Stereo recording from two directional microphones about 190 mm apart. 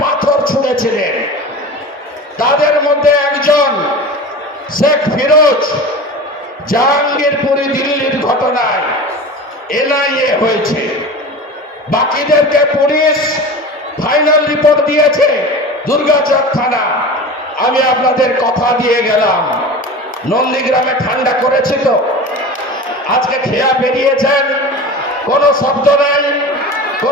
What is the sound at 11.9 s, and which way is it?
A man's voice, 50° left (ahead or behind).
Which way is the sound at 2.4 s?
50° left (ahead or behind).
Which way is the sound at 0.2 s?
50° left (ahead or behind).